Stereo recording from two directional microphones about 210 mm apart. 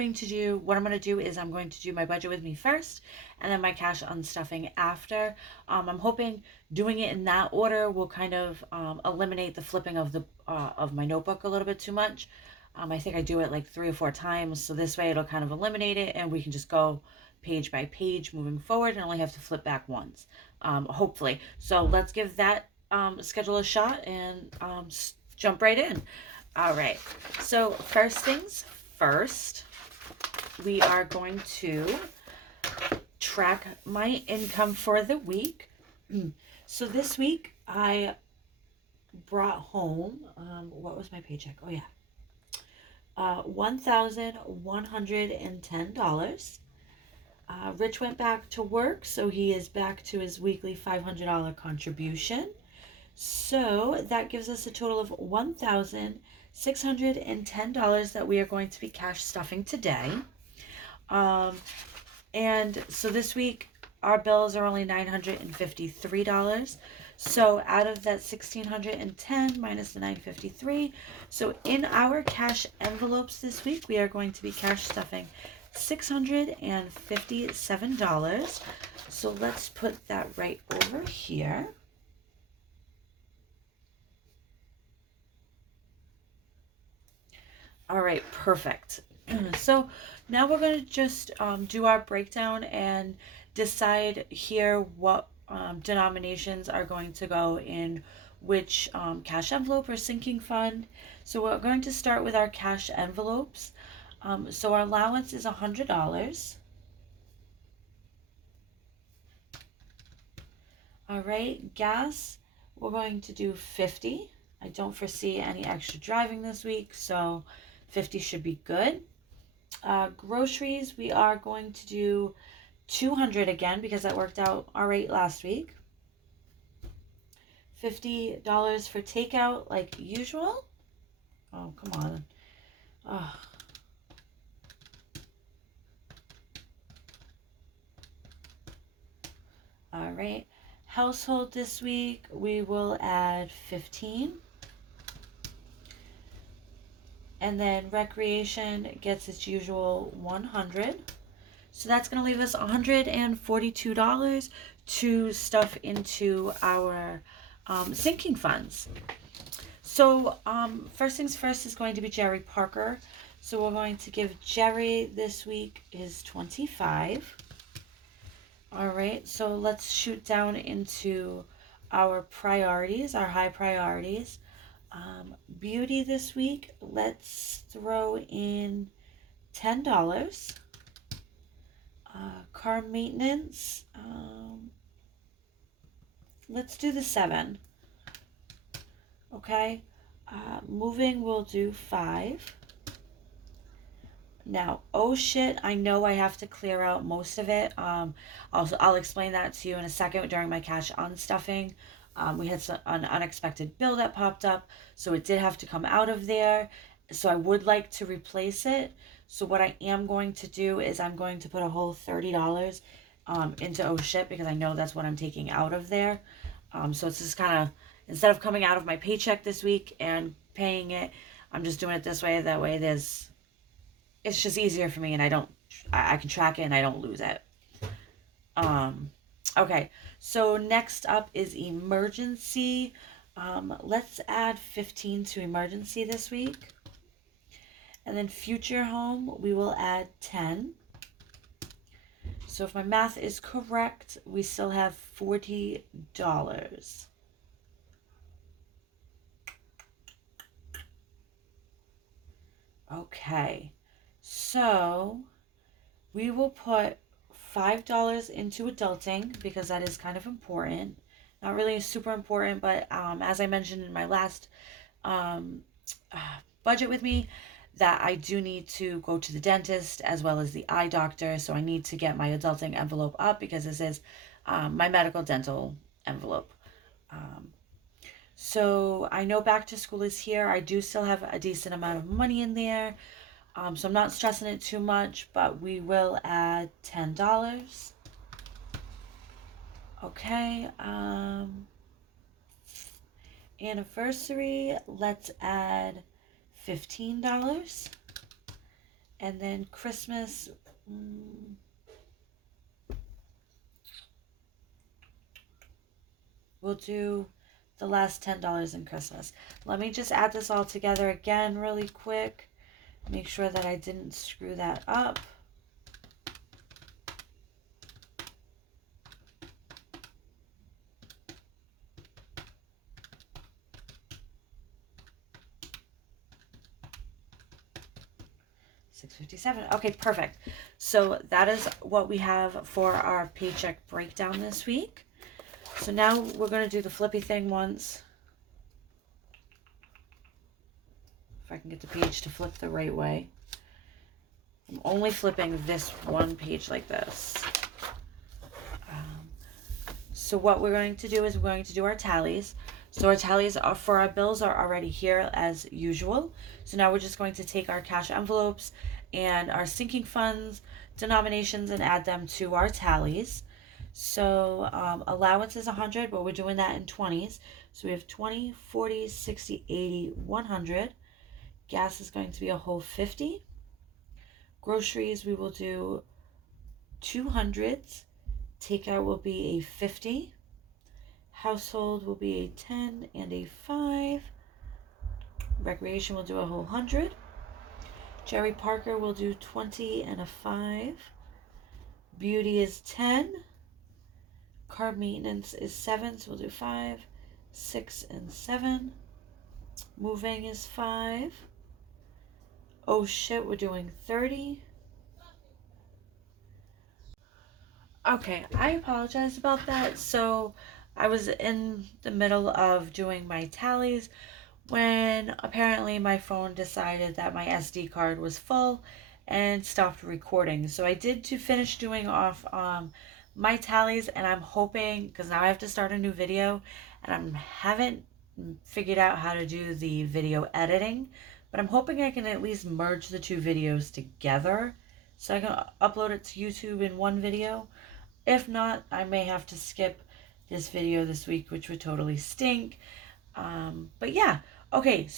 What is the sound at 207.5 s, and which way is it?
Speech, 35° right (ahead or behind).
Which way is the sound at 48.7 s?
30° right (ahead or behind).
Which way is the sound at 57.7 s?
40° right (ahead or behind).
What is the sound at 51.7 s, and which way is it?
Speech, 35° right (ahead or behind).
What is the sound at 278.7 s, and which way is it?
Speech, 35° right (ahead or behind).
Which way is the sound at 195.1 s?
35° right (ahead or behind).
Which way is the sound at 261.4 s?
35° right (ahead or behind).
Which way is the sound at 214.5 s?
35° right (ahead or behind).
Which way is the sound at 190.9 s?
30° right (ahead or behind).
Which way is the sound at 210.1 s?
35° right (ahead or behind).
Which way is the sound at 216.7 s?
35° right (ahead or behind).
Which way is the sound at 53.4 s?
35° right (ahead or behind).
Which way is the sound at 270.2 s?
40° right (ahead or behind).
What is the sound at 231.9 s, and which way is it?
Speech, 35° right (ahead or behind).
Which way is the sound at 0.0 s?
35° right (ahead or behind).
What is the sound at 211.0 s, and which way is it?
Speech, 30° right (ahead or behind).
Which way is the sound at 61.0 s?
40° right (ahead or behind).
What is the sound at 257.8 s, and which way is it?
Speech, 30° right (ahead or behind).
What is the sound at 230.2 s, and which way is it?
Speech, 35° right (ahead or behind).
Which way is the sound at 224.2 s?
35° right (ahead or behind).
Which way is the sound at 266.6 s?
35° right (ahead or behind).